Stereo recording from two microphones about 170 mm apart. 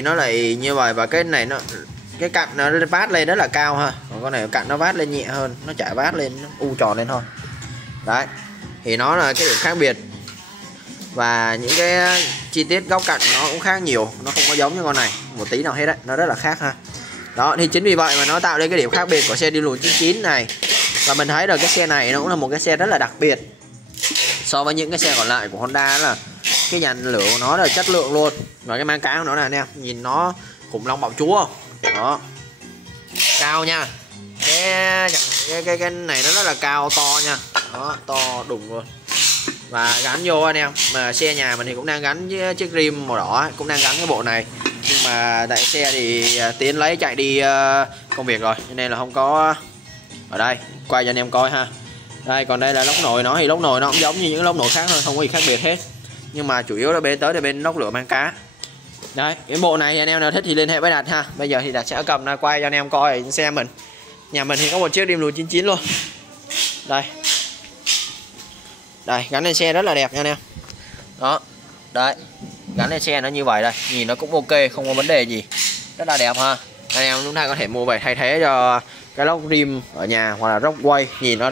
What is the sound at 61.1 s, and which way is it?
Speech, 20° left (ahead or behind).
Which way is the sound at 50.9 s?
25° left (ahead or behind).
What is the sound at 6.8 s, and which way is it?
Speech, 20° left (ahead or behind).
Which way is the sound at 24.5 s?
5° left (ahead or behind).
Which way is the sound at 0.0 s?
Centre (ahead or behind).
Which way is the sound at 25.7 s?
20° left (ahead or behind).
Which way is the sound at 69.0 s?
5° left (ahead or behind).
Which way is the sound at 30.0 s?
5° right (ahead or behind).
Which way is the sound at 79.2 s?
20° left (ahead or behind).